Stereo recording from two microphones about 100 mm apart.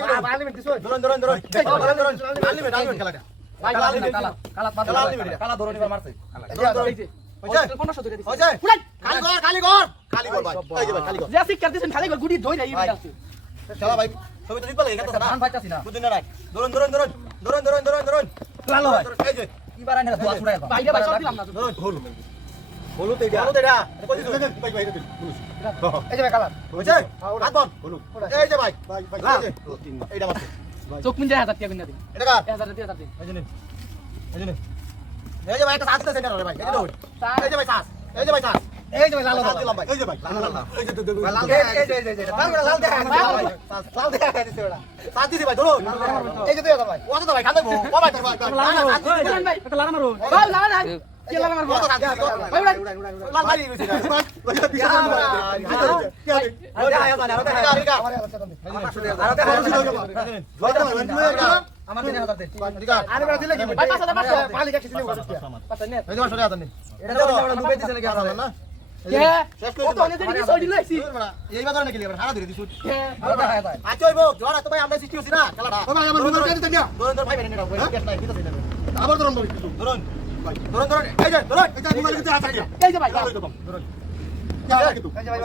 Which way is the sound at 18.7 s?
35° left (ahead or behind).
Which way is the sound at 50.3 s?
Centre (ahead or behind).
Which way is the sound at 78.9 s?
45° right (ahead or behind).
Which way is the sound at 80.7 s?
15° right (ahead or behind).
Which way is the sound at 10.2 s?
30° right (ahead or behind).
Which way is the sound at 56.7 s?
15° right (ahead or behind).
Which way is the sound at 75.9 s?
45° right (ahead or behind).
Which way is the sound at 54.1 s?
30° right (ahead or behind).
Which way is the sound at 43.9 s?
30° left (ahead or behind).